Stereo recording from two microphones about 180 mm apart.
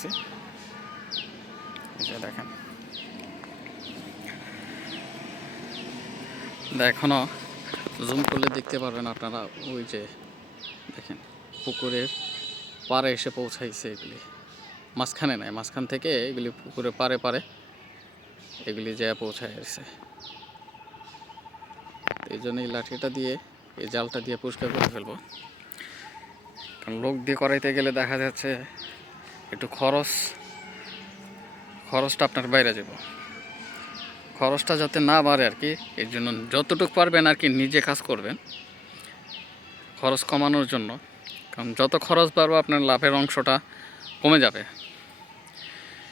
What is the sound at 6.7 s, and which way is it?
Speech, 5° right (ahead or behind).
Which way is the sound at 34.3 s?
15° right (ahead or behind).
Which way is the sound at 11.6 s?
Centre (ahead or behind).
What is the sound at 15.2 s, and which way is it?
Speech, 5° right (ahead or behind).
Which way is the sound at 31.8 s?
10° right (ahead or behind).